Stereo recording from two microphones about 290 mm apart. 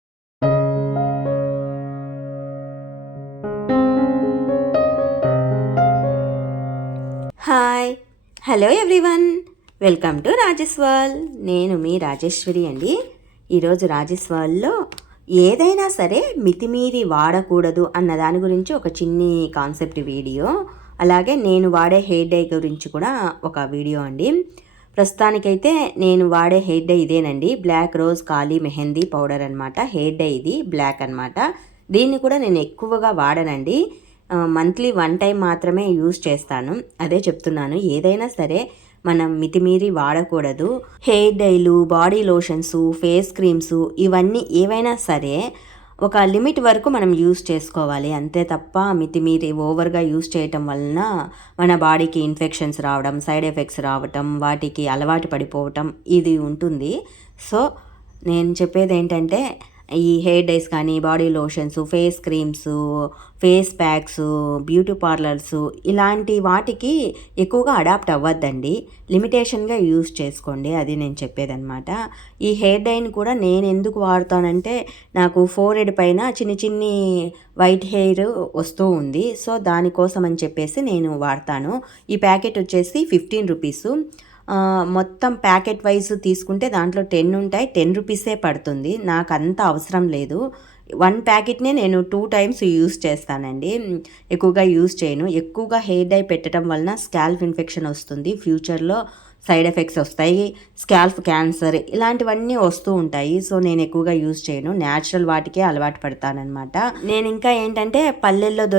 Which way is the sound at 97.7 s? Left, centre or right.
Centre.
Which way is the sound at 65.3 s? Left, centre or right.
Centre.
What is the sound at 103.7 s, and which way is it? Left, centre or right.
Speech, centre.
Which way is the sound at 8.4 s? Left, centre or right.
Centre.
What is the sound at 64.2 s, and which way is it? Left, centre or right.
Speech, centre.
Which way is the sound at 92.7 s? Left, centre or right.
Centre.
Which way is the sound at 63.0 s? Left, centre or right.
Centre.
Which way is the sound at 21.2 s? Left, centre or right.
Centre.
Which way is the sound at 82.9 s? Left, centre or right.
Centre.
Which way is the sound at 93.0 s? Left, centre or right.
Centre.